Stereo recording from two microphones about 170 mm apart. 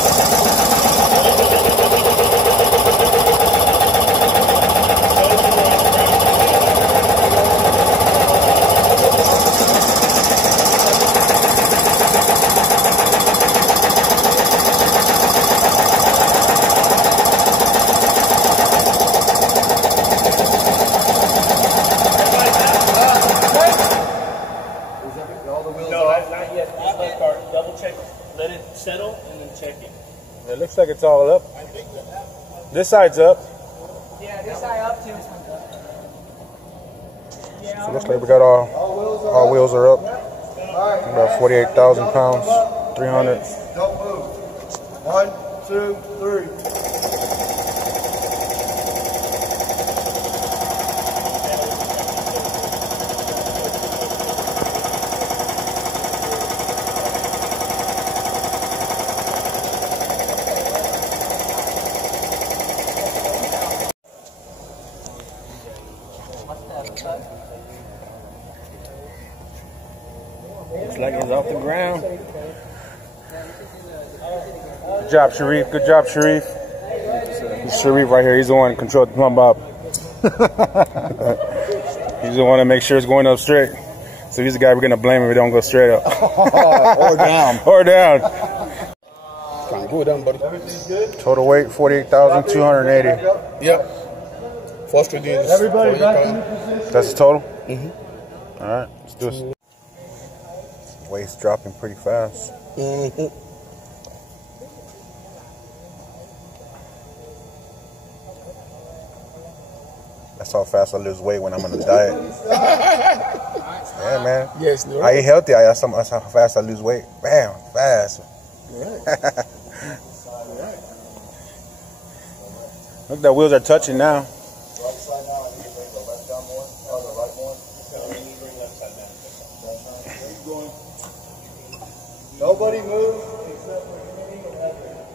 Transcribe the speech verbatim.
Settle and then check it. It looks like it's all up. This side's up. Yeah, this side up too. Yeah, so it looks like we got all all wheels are up. About forty-eight thousand pounds, three hundred. Don't move. One, two, three. Looks like it's off the ground. Good job, Sharif. Good job, Sharif. This Sharif right here. He's the one who controls the plumb bob. He's the one that makes sure it's going up straight. So he's the guy we're gonna blame if it don't go straight up. Or down. Or down. Trying to go down, buddy. Total weight forty-eight thousand two hundred eighty. Yep. First with these. Everybody back in your position. That's the total? Mm-hmm. All right, let's do this. Weight's dropping pretty fast. Mm-hmm. That's how fast I lose weight when I'm on a diet. Yeah, man. Yes, no. I eat healthy. I, that's how fast I lose weight. Bam, fast. Right. Right. Look, the wheels are touching now. Nobody moves except for me and Edward.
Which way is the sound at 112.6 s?
50° right (ahead or behind).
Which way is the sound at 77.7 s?
20° left (ahead or behind).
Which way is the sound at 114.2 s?
5° left (ahead or behind).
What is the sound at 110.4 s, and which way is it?
A man's voice, 10° left (ahead or behind).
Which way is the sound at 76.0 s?
20° left (ahead or behind).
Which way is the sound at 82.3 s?
5° right (ahead or behind).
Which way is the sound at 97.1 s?
Centre (ahead or behind).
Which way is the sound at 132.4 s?
55° right (ahead or behind).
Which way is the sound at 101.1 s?
10° left (ahead or behind).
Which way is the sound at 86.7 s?
Centre (ahead or behind).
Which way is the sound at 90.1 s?
65° left (ahead or behind).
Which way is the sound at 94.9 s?
70° left (ahead or behind).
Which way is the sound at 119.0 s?
5° left (ahead or behind).